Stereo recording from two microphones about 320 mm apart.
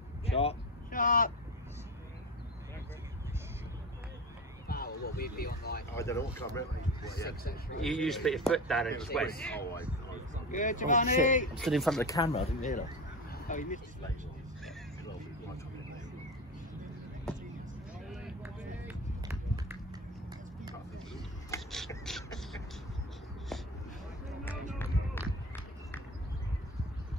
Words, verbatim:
Shot. Shot. Foul, what we'd be on like. I don't know what camera. You used to put your foot down and just went. Oh, I, I, Good, Giovanni. Oh, I'm stood in front of the camera, I didn't realise. Oh, you missed it.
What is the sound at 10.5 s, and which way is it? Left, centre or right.
Speech, left.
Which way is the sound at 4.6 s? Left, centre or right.
Left.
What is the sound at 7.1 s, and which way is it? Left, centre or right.
Speech, left.